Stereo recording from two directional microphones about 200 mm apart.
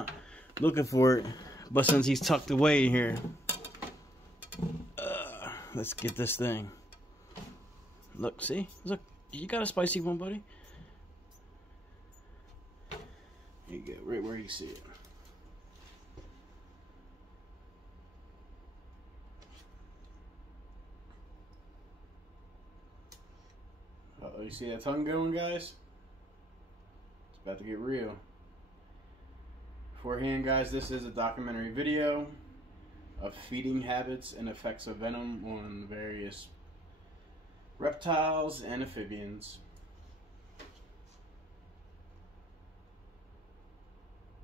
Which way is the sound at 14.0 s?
20° right (ahead or behind).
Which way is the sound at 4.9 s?
10° left (ahead or behind).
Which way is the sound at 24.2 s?
25° right (ahead or behind).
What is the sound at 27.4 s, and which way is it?
Speech, 25° right (ahead or behind).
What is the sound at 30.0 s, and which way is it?
Speech, 25° right (ahead or behind).